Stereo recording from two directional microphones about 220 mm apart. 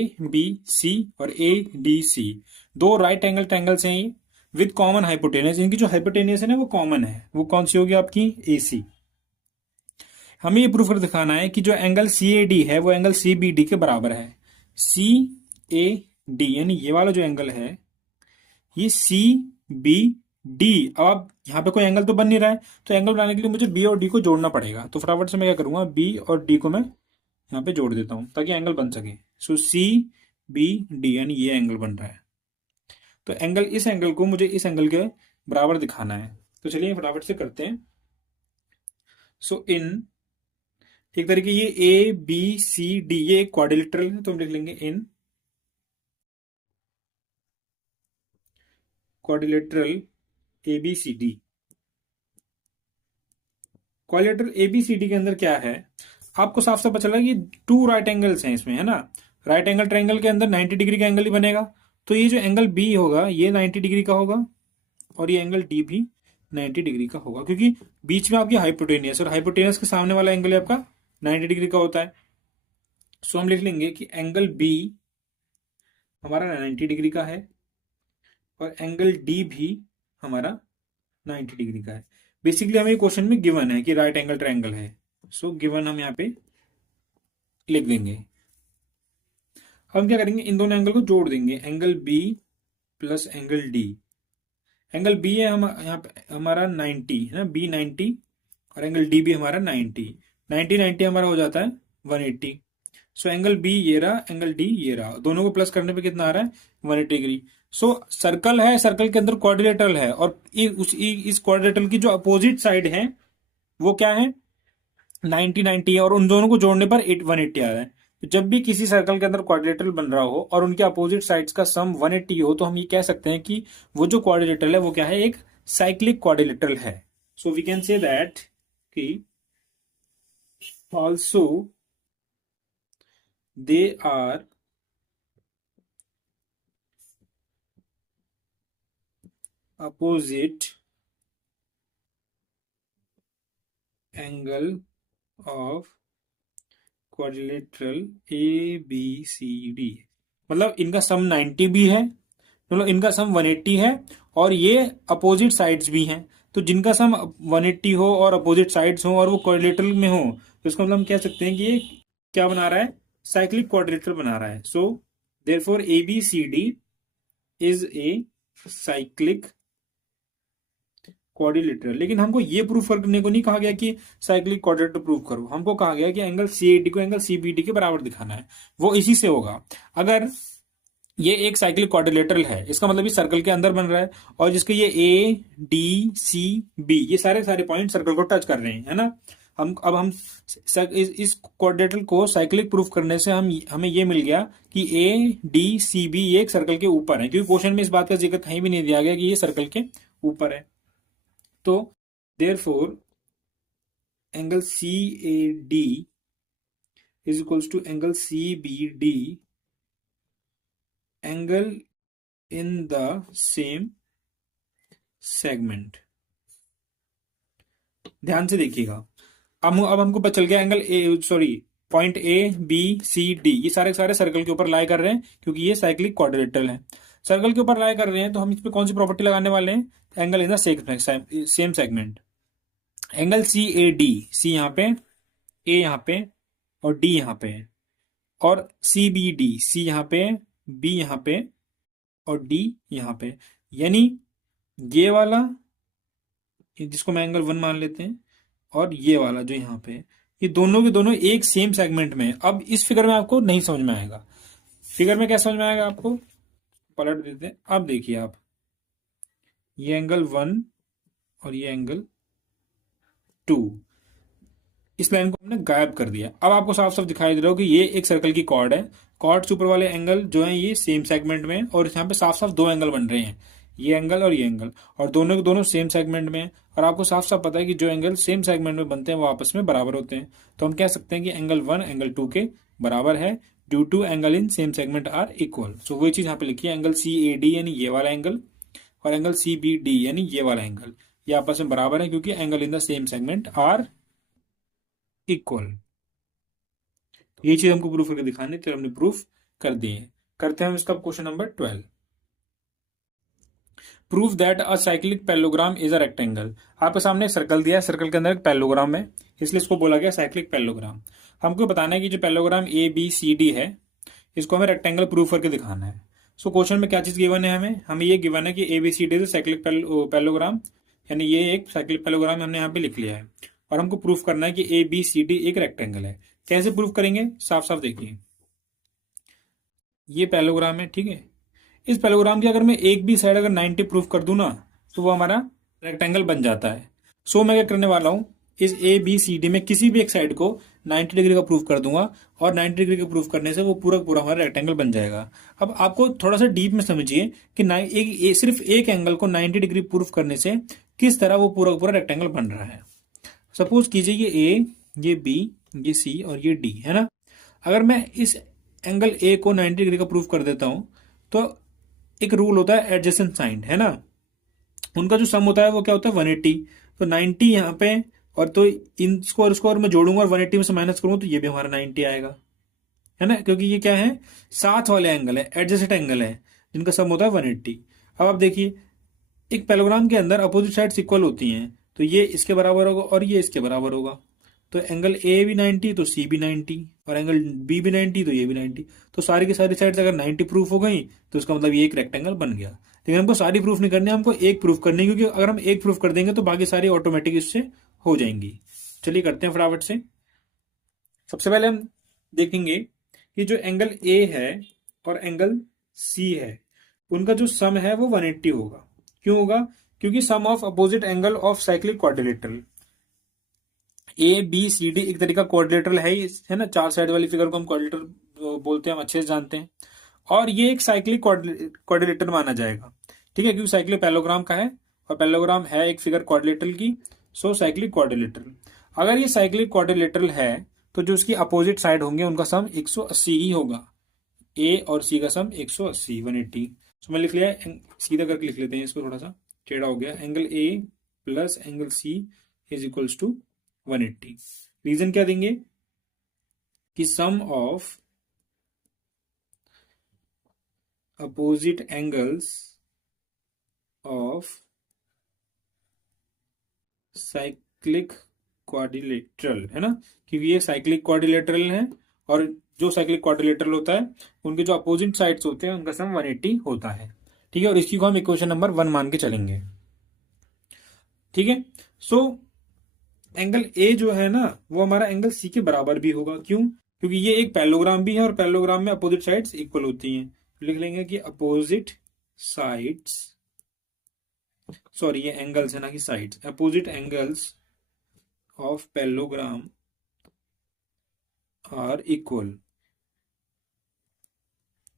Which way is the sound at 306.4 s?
20° right (ahead or behind).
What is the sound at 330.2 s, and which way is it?
Speech, 30° right (ahead or behind).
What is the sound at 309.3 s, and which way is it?
Speech, 25° right (ahead or behind).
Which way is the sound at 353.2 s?
35° right (ahead or behind).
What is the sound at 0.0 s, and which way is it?
Speech, 30° right (ahead or behind).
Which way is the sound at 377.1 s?
40° right (ahead or behind).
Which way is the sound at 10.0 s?
30° right (ahead or behind).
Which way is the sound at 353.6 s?
40° right (ahead or behind).